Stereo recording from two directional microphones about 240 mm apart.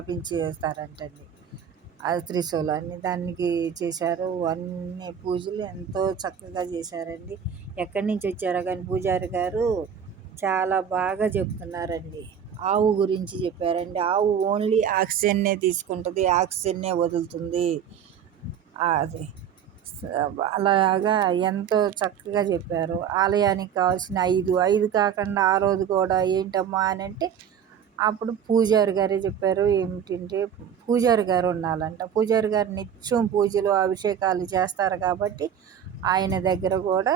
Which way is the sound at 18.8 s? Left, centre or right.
Right.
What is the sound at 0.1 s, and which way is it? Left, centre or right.
A woman's voice, centre.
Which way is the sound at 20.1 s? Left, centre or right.
Right.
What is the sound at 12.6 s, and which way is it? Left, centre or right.
Speech, right.